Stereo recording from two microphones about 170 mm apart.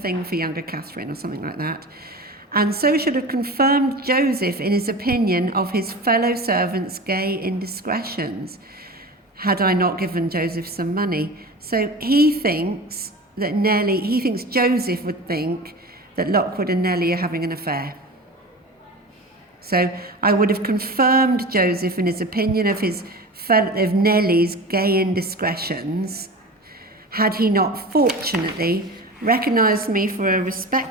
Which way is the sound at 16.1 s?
65° right (ahead or behind).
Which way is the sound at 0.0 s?
65° right (ahead or behind).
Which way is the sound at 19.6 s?
65° right (ahead or behind).